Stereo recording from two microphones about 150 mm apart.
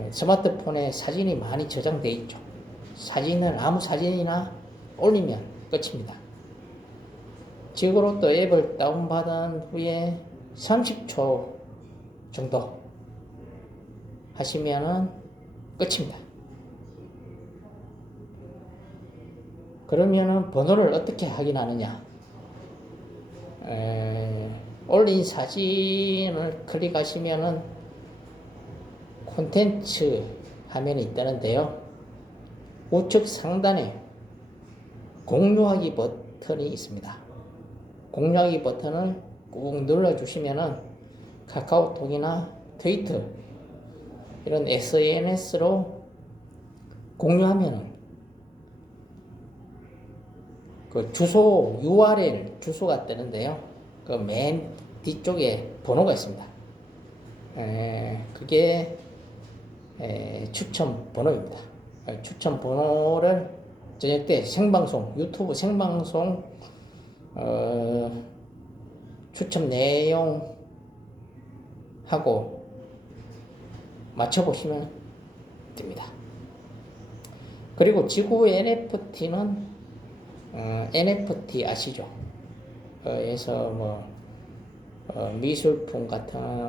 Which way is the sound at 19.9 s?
25° left (ahead or behind).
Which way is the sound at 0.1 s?
30° left (ahead or behind).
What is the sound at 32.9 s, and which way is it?
Speech, 25° left (ahead or behind).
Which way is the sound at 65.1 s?
25° left (ahead or behind).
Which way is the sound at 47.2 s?
30° left (ahead or behind).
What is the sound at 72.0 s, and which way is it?
Speech, 30° left (ahead or behind).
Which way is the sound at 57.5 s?
30° left (ahead or behind).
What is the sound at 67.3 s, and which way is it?
Speech, 30° left (ahead or behind).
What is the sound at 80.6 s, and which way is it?
Speech, 25° left (ahead or behind).